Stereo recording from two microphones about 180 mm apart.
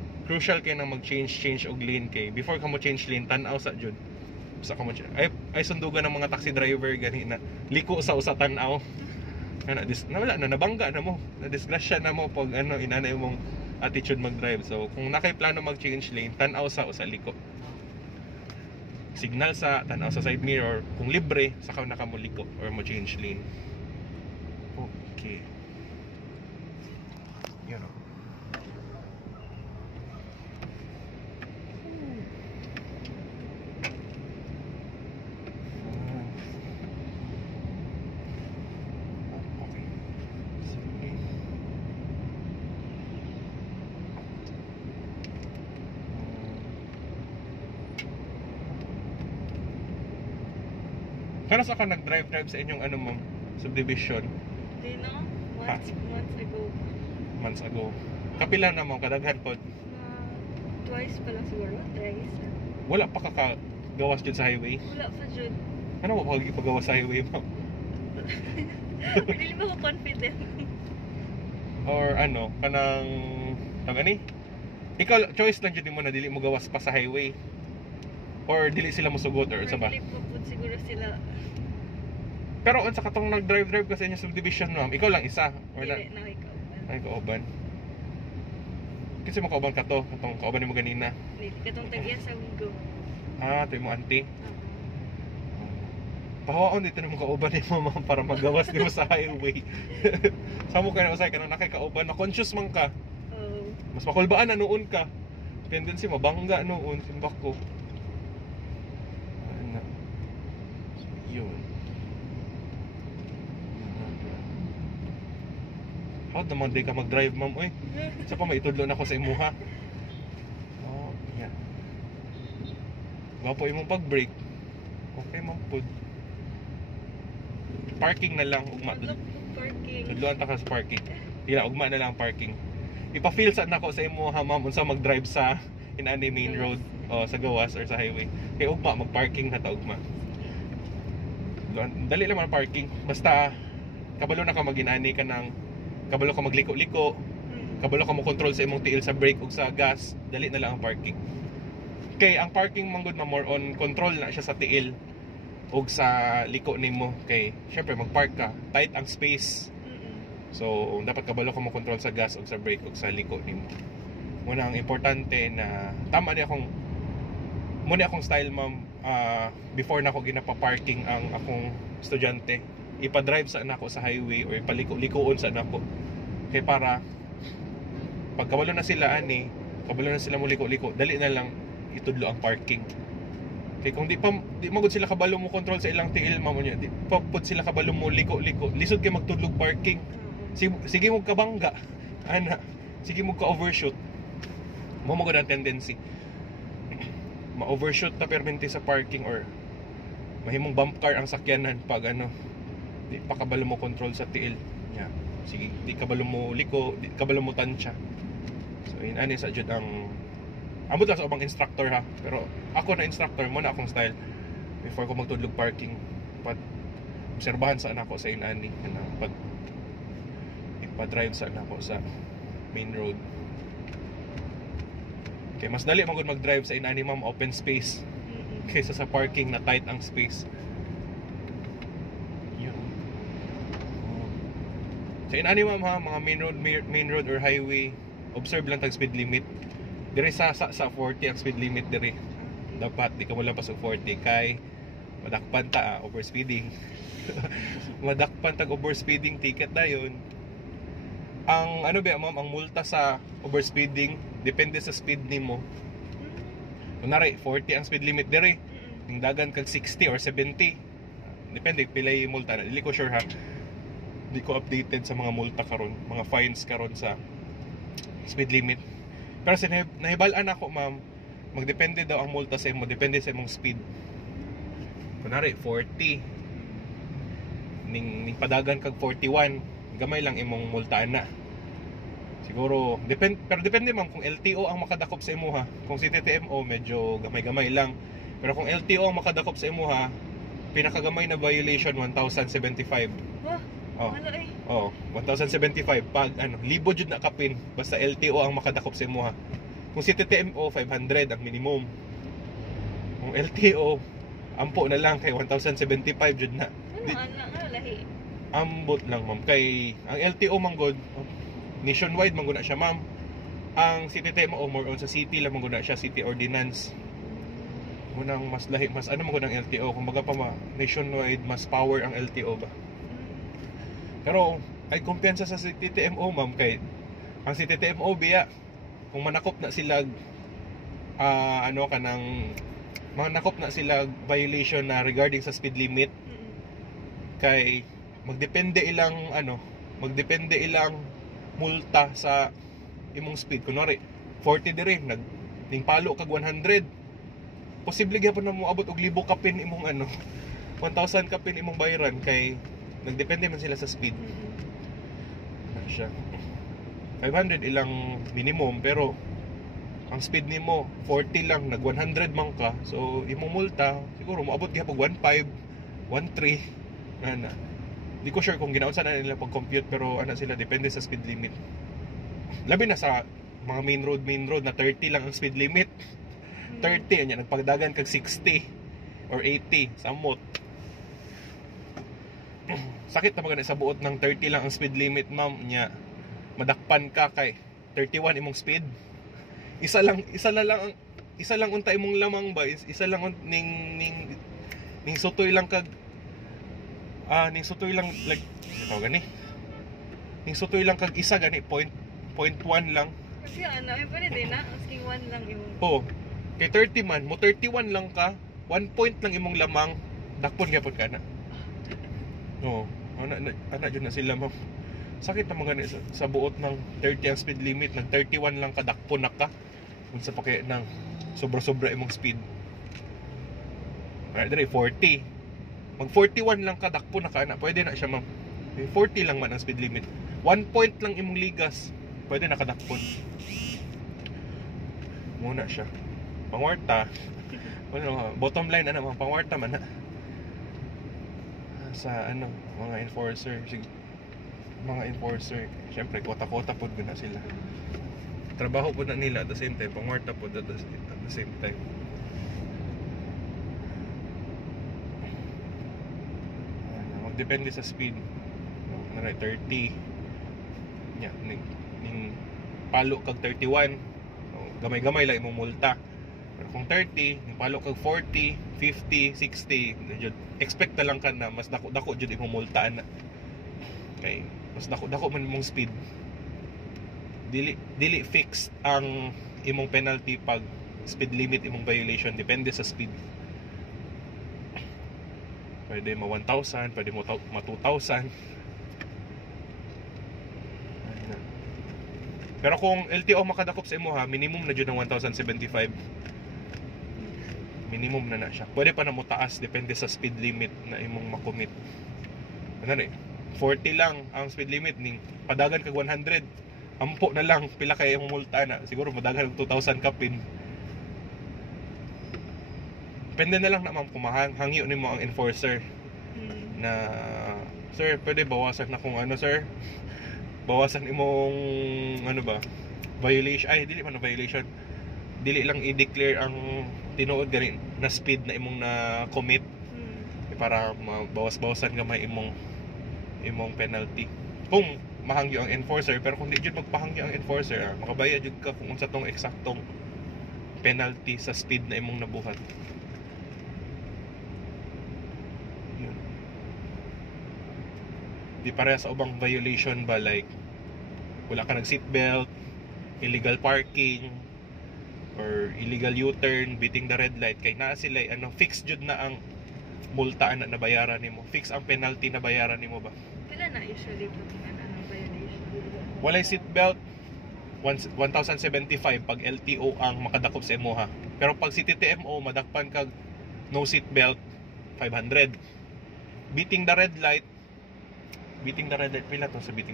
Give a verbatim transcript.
crucial kay na mag-change change og lane kay before ka mo change lane tan-aw sa jud. Usa ka mo ay ay sundugan ng mga taxi driver gani na liko sa usa tan-aw. Ana dis na wala na nabangga na mo. Na disgrasya na mo pag ano inanay mong attitude mag-drive. So kung nakay plano mag-change lane, tan-aw sa usa liko. Signal sa tan-aw sa side mirror, kung libre saka naka mo liko or mo change lane. Okay. You know. Kano sa ka nag-drive-drive sa inyong ano ma'am, subdivision? Di no? Months, months ago. Months ago. Kapila na mo, kadaghan po? Uh, twice pa lang siguro, thrice. Wala pa kakagawas dyan sa highway? Wala pa dyan. Ano mo pag-ipagawas sa highway ma'am? Hindi mo ko confident. Or ano, kanang, tagani? Ikaw, choice lang dyan mo na dili mo gawas pa sa highway. Or dili sila musugot or sa ba? Dili po po siguro sila. Pero unsa katong nag-drive-drive kasi inyo subdivision ma'am, ikaw lang isa or na? Dili na ikaw. Ay kauban. Kasi mo kauban ka to, katong kauban mo ganina. Dili katong tagya sa Wigo. Ah, tay mo auntie. Uh-huh. Pahawaon dito mo kauban mo ma'am para magawas nimo sa highway. Samo ka na usay kanang nakay kauban na conscious man ka. Oo. Oh. Mas makulbaan na noon ka. Tendency mabangga noon simbak ko. Ano. So, yun. How naman di ka mag-drive ma'am oy? Sa pa maitudlo na ako sa imuha. Oh, yeah. Wapo imong pag-brake. Okay ma'am pod. Parking na lang ugma. Parking. Tudloan ta ka sa parking. Dila ugma na lang parking. Ipa-feel sa nako sa imuha ma'am unsa mag-drive sa inani main road o sa gawas or sa highway. Kay ugma mag-parking na ta ugma. Dali lang man parking. Basta kabalo na ka mag-inani ka ng kabalo ka magliko-liko, kabalo ka mo control sa imong tiil sa brake ug sa gas, dali na lang ang parking. Okay, ang parking manggod na more on control na siya sa tiil. og sa liko nimo kay syempre mag-park ka, tight ang space. So dapat kabalo ka mo control sa gas og sa brake og sa liko nimo. Muna ang importante na tama ni akong muna akong style ma'am, uh, before na ako ginapa-parking ang akong estudyante, ipa-drive sa nako sa highway or ipaliko-likoon sa nako. Kay para pag kabalo na sila ani, kabalo na sila mo liko-liko, dali na lang itudlo ang parking. Kay kung di pa di magud sila kabalo mo control sa ilang tiil mamo niya, di pa pud sila kabalo mo liko-liko, lisod kay magtudlog parking. Sige, sige mo kabangga ana, sige mo ka overshoot, mo magud ang tendency ma-overshoot ta permente sa parking or mahimong bump car ang sakyanan pag ano di pa kabalo mo control sa tiil yeah. Sige, di kabalo mo liko, di kabalo mo tansya. So in ani sa jud ang amot lang sa ubang instructor ha, pero ako na instructor mo na akong style before ko magtudlog parking, pag obserbahan sa anako sa inani na pag ipa-drive sa anako sa main road. Kay mas dali magud mag-drive sa inani ma'am open space kaysa sa parking na tight ang space. Yun. Sa inani ma'am ha, mga main road main road or highway, observe lang tag speed limit. Dire sa sa, sa forty ang speed limit dire. Dapat di ka mo lapas og forty kay madakpan ta ah, overspeeding. Madakpan tag overspeeding ticket dayon. Ang ano ba ma'am, ang multa sa overspeeding depende sa speed nimo. Kunwari forty ang speed limit dire, ning dagan kag sixty or seventy. Depende pilay multa. Dili ko sure ha. Di ko updated sa mga multa karon, mga fines karon sa speed limit. Pero sa nahibal-an ako ma'am, magdepende daw ang multa sa imo, depende sa imong speed. Kunwari forty. Ning ning padagan kag forty-one, gamay lang imong multaan na. Siguro, depend, pero depende ma'am kung L T O ang makadakop sa imo ha. Kung C T T M O, medyo gamay-gamay lang. Pero kung L T O ang makadakop sa imo ha, pinakagamay na violation one thousand seventy-five. Huh? Oh, ano eh? Oh, one thousand seventy-five. Pag ano, libo jud na kapin, basta L T O ang makadakop sa imo ha. Kung C T T M O, five hundred ang minimum. Kung L T O, Ampo na lang kay one thousand seventy-five jud na. Ano ana nga lahi? Ambot lang ma'am kay ang L T O manggod nationwide manggod na siya ma'am. Ang city tayo mo more on sa city lang manggod na siya, city ordinance. Munang mas lahi mas ano manggod ang L T O kumbaga pa ma nationwide mas power ang L T O ba. Pero ay kumpiyansa sa city T M O ma'am kay ang city T M O biya kung manakop na sila uh, ano kanang manakop na sila violation na regarding sa speed limit kay magdepende ilang ano magdepende ilang multa sa imong speed kunwari forty dire nag tingpalo kag one hundred posible gyapon na mo abot og libo kapin imong ano one thousand kapin imong bayaran kay nagdepende man sila sa speed na siya five hundred ilang minimum pero ang speed nimo forty lang nag one hundred man ka so imong multa siguro moabot gyapon one five one three ana. Di ko sure kung ginaunsa na nila pag-compute pero ano sila depende sa speed limit. Labi na sa mga main road main road na thirty lang ang speed limit. thirty anya nagpagdagan kag sixty or eighty samot. Sakit na magana sa buot ng thirty lang ang speed limit ma'am nya. Madakpan ka kay thirty-one imong speed. Isa lang isa lang ang isa lang unta imong lamang ba isa lang ning ning ning sutoy lang kag ah ning sutoy lang like ito gani ning sutoy lang kag isa gani point point one lang kasi ano ay pwede din na asking one lang imong oh kay thirty man mo thirty-one lang ka one point lang imong lamang dakpon gyapon ka na oh ana ana jud na sila ma'am sakit na mga sa, sa buot ng thirty ang speed limit nag thirty-one lang ka dakpon na ka unsa pa kay nang sobra-sobra imong speed ay dire forty mag forty-one lang kadakpo na ka na pwede na siya ma'am forty lang man ang speed limit one point lang imong ligas pwede na kadakpon muna siya pangwarta ano, bottom line ano pangwarta man na sa ano mga enforcer sige, mga enforcer syempre kota-kota po na sila trabaho po na nila at the same time pangwarta po at the same time depende sa speed na thirty nya ning ning palo kag thirty-one so, gamay-gamay lang imong multa pero kung thirty ning palo kag forty fifty sixty jud expect na lang ka na mas dako-dako jud imong multaan na kay mas dako-dako man imong speed dili dili fixed ang imong penalty pag speed limit imong violation depende sa speed. Pwede mo one thousand, pwede mo two thousand. Pero kung L T O makadakop sa imo ha, minimum na jud ng one thousand seventy-five. Minimum na na siya. Pwede pa na mo taas depende sa speed limit na imong makomit. Ano ni? forty lang ang speed limit ning padagan kag one hundred. Ampo na lang pila kay imong multa na. Siguro madagan og two thousand kapin. Depende na lang na ma'am kung hangyo nimo ang enforcer hmm. na sir pwede bawasan na kung ano sir bawasan imong ano ba violation ay dili man na violation dili lang i-declare ang tinuod gani na speed na imong na commit hmm. para mabawas-bawasan gamay imong imong penalty kung mahangyo ang enforcer pero kung di jud magpahangyo ang enforcer ah, makabayad jud ka kung unsa tong eksaktong penalty sa speed na imong nabuhat. Di pareha sa ubang violation ba like wala ka nag seatbelt, illegal parking or illegal U-turn, beating the red light kay naa sila ano fixed jud na ang multaan na nabayaran nimo, fix ang penalty na bayaran nimo ba. Pila na usually pag ano violation? Walay seatbelt one thousand seventy-five pag L T O ang makadakop sa imo ha. Pero pag city T M O madakpan kag no seatbelt five hundred. Beating the red light Beating the red light pila to sa beating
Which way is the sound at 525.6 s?
85° right.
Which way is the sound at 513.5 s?
20° right (ahead or behind).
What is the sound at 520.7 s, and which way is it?
A man's voice, 15° right (ahead or behind).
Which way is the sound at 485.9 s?
15° right (ahead or behind).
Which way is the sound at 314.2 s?
20° right (ahead or behind).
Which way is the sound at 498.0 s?
15° right (ahead or behind).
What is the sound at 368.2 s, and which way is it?
Speech, 20° right (ahead or behind).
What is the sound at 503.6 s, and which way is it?
A man's voice, 15° right (ahead or behind).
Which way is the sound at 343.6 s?
20° right (ahead or behind).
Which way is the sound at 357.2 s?
20° right (ahead or behind).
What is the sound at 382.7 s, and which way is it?
A man's voice, 20° right (ahead or behind).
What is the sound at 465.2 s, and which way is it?
A man's voice, 75° right (ahead or behind).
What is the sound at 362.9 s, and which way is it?
Speech, 20° right (ahead or behind).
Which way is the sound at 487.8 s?
15° right (ahead or behind).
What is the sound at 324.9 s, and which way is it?
A man's voice, 20° right (ahead or behind).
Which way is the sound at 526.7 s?
15° right (ahead or behind).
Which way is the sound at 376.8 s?
20° right (ahead or behind).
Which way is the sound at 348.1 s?
20° right (ahead or behind).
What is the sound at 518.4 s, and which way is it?
A man's voice, 20° right (ahead or behind).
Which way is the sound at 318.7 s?
20° right (ahead or behind).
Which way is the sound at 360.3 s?
20° right (ahead or behind).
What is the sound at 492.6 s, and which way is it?
A man's voice, 15° right (ahead or behind).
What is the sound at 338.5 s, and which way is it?
A man's voice, 20° right (ahead or behind).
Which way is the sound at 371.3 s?
20° right (ahead or behind).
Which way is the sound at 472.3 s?
15° right (ahead or behind).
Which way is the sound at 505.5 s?
15° right (ahead or behind).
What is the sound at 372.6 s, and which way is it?
A man's voice, 20° right (ahead or behind).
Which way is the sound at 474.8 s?
15° right (ahead or behind).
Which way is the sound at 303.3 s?
20° right (ahead or behind).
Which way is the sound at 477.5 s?
15° right (ahead or behind).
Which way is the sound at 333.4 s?
20° right (ahead or behind).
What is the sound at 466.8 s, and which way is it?
Speech, 15° right (ahead or behind).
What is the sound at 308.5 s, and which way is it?
A man's voice, 20° right (ahead or behind).